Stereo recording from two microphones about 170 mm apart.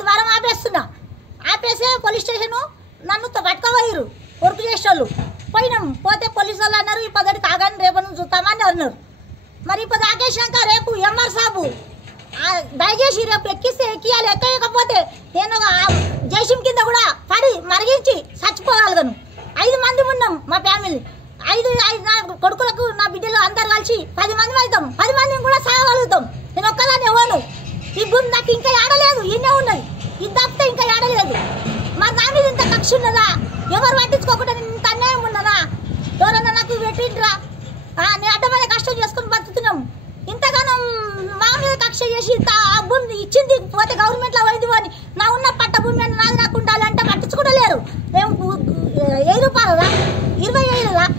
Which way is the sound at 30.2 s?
30° right (ahead or behind).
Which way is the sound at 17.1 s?
5° right (ahead or behind).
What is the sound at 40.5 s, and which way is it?
Cat, 30° right (ahead or behind).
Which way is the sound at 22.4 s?
30° right (ahead or behind).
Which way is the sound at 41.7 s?
30° right (ahead or behind).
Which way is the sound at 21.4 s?
30° right (ahead or behind).